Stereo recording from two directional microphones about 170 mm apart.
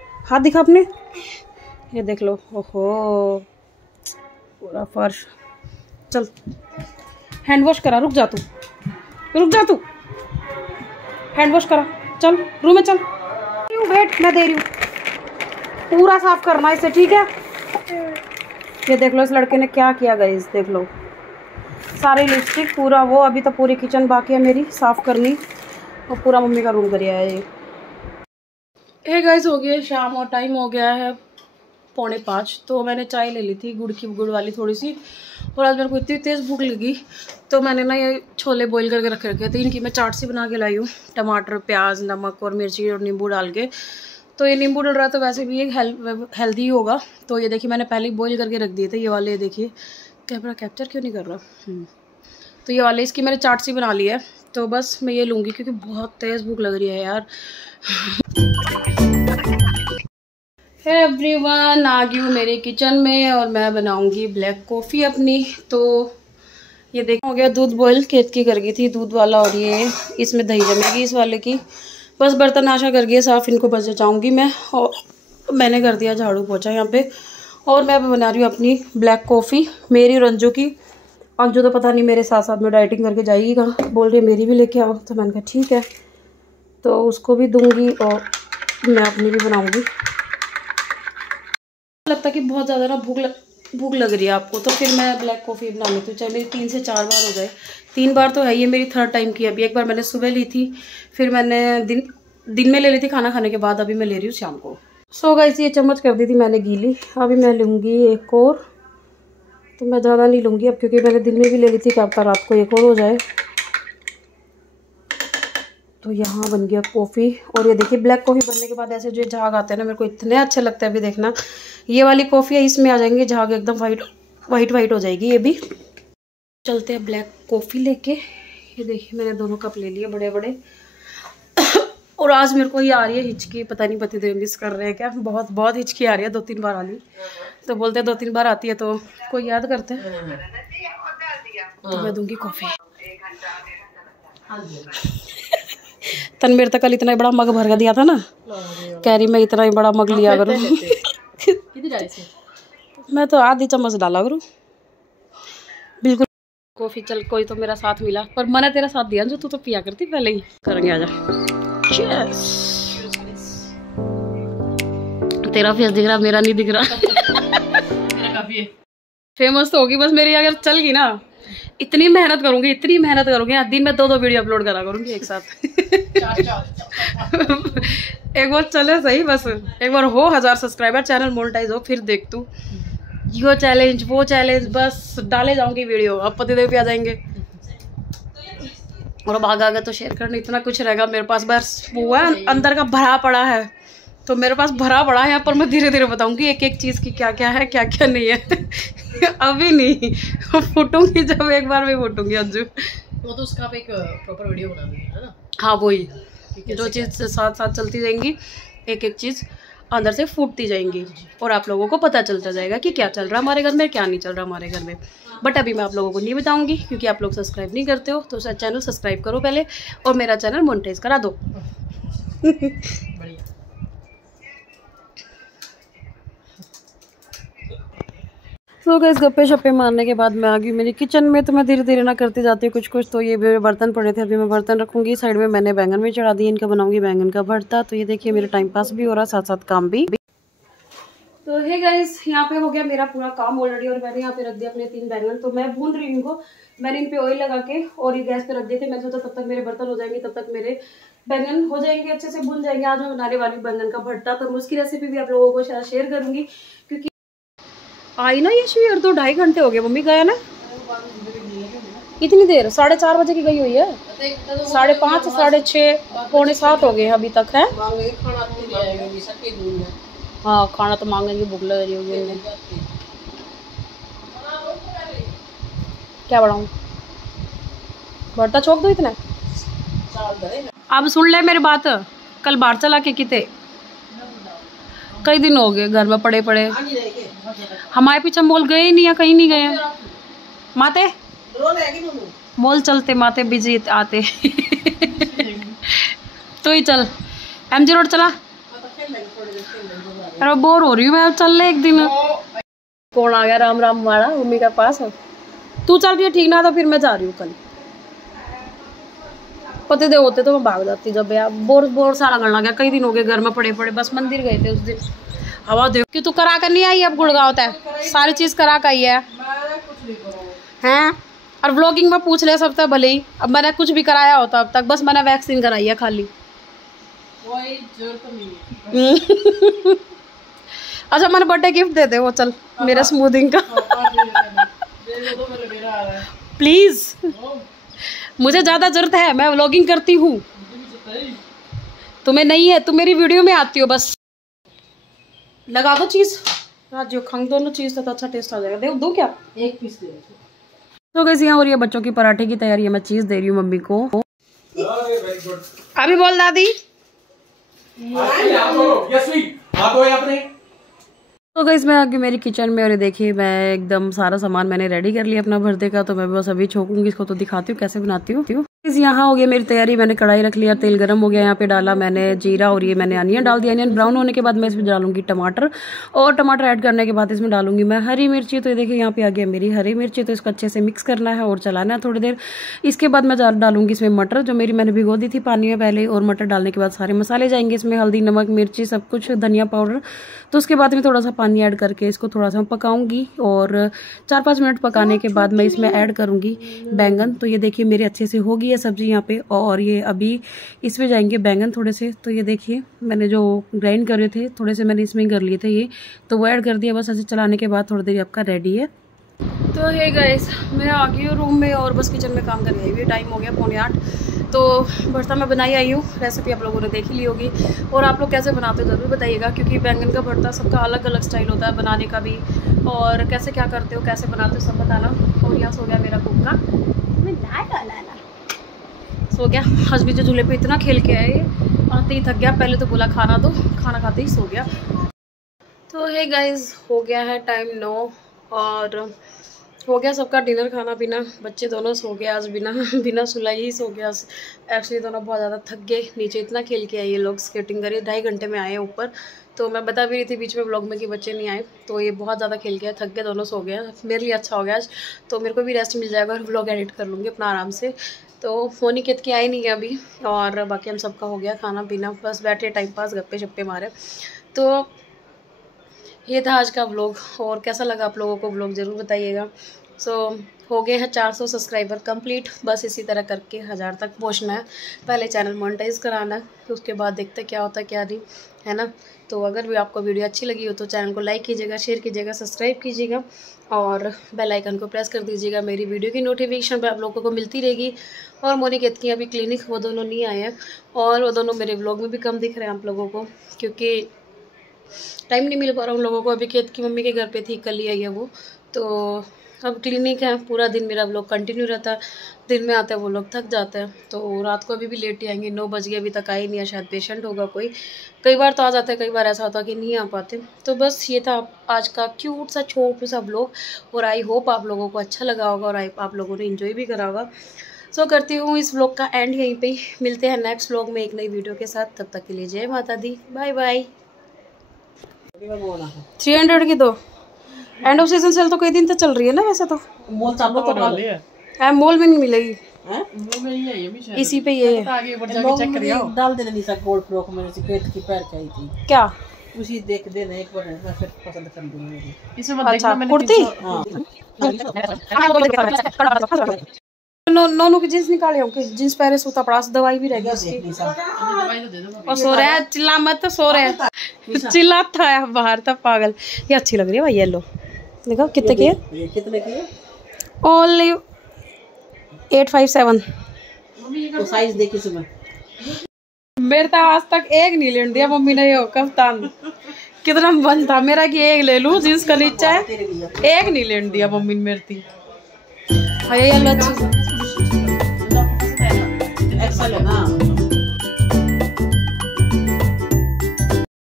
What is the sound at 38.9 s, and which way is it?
A woman's voice, 15° right (ahead or behind).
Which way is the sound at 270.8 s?
15° left (ahead or behind).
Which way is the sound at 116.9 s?
15° left (ahead or behind).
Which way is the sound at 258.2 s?
15° right (ahead or behind).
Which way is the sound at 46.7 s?
5° left (ahead or behind).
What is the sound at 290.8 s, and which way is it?
Speech, 5° left (ahead or behind).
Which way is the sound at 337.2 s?
Centre (ahead or behind).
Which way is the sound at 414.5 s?
5° right (ahead or behind).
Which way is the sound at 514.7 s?
10° left (ahead or behind).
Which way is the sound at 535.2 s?
25° right (ahead or behind).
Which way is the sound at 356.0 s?
Centre (ahead or behind).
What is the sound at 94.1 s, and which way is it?
Speech, 10° right (ahead or behind).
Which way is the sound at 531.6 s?
5° right (ahead or behind).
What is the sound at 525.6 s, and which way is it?
A woman's voice, centre (ahead or behind).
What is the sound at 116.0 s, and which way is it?
A woman's voice, 15° left (ahead or behind).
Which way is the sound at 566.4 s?
20° right (ahead or behind).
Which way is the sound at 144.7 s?
5° right (ahead or behind).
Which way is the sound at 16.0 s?
5° right (ahead or behind).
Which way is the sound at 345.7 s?
15° right (ahead or behind).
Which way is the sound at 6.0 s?
15° left (ahead or behind).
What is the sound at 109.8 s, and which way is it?
A woman's voice, 15° left (ahead or behind).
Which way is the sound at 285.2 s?
10° right (ahead or behind).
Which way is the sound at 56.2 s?
20° right (ahead or behind).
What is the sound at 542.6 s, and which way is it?
A woman's voice, 5° right (ahead or behind).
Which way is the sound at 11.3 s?
10° left (ahead or behind).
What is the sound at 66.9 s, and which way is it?
Speech, 5° right (ahead or behind).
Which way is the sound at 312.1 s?
5° right (ahead or behind).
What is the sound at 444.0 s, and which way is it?
Speech, 5° right (ahead or behind).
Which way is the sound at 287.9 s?
5° right (ahead or behind).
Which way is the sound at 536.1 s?
5° left (ahead or behind).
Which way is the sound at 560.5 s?
5° right (ahead or behind).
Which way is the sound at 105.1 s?
5° left (ahead or behind).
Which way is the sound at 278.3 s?
15° left (ahead or behind).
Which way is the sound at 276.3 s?
15° left (ahead or behind).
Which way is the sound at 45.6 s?
5° left (ahead or behind).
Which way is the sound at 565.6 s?
5° right (ahead or behind).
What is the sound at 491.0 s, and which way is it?
Speech, 10° right (ahead or behind).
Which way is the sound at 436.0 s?
Centre (ahead or behind).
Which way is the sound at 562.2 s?
15° right (ahead or behind).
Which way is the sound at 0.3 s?
15° left (ahead or behind).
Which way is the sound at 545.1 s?
Centre (ahead or behind).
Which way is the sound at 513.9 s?
10° right (ahead or behind).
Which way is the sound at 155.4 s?
Centre (ahead or behind).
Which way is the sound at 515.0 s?
15° right (ahead or behind).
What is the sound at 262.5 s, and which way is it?
Speech, 15° left (ahead or behind).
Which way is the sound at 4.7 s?
10° left (ahead or behind).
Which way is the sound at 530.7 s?
20° right (ahead or behind).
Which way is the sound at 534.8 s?
15° right (ahead or behind).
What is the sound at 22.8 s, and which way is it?
Speech, 5° right (ahead or behind).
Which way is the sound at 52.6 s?
10° left (ahead or behind).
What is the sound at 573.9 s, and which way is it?
Speech, 15° left (ahead or behind).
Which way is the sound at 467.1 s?
15° right (ahead or behind).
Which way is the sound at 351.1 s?
10° left (ahead or behind).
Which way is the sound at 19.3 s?
15° right (ahead or behind).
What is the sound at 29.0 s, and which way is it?
A woman's voice, 10° right (ahead or behind).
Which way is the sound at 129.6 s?
5° right (ahead or behind).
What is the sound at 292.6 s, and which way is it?
A woman's voice, 20° left (ahead or behind).